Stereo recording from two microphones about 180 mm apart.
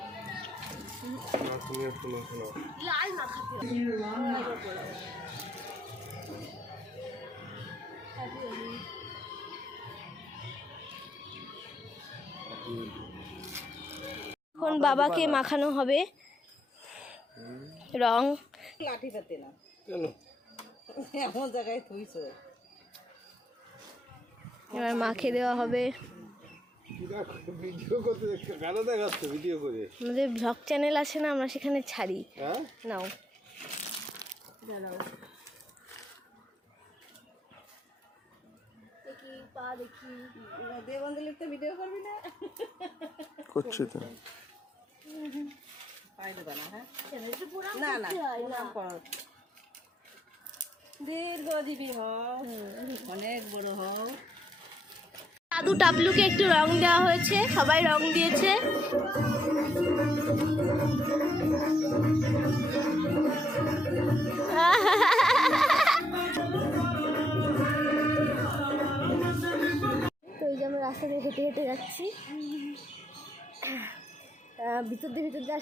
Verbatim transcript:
তুমি একটু মাখো না, লাল মাখাতে হবে। এখন বাবাকে মাখানো হবে রং। লাঠি পেতে না এমন জায়গায় থুইছ। এবার মাখে দেওয়া হবে। আমাদের ব্লগ চ্যানেল আছে না, আমরা সেখানে ছাড়ি। নাও দাঁড়াও, দেখি পা দেখি। দেবন্দে লিখতে ভিডিও করবি না? করছি তো। পাই দেবা না? হ্যাঁ না না প্রণাম করো। দীর্ঘজীবী হও, অনেক বড় হও। দাদু টাপলুকে একটু রং দেওয়া হয়েছে, সবাই রং দিয়েছে। তো এই যে আমরা রাস্তা দিয়ে হেঁটে হেঁটে যাচ্ছি, ভিতর দিয়ে ভিতর দিয়ে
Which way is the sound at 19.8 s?
5° left (ahead or behind).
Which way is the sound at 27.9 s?
50° right (ahead or behind).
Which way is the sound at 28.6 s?
35° right (ahead or behind).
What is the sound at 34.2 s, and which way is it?
Crumpling, 20° right (ahead or behind).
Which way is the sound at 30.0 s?
Centre (ahead or behind).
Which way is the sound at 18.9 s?
55° left (ahead or behind).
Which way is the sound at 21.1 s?
50° left (ahead or behind).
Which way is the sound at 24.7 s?
Centre (ahead or behind).